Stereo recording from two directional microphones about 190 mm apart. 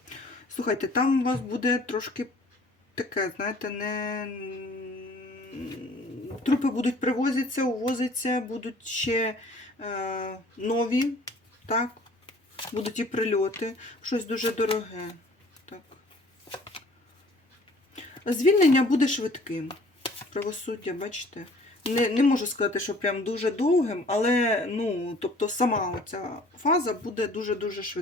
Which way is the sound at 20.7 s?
40° left (ahead or behind).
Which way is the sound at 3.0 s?
45° left (ahead or behind).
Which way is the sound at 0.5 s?
45° left (ahead or behind).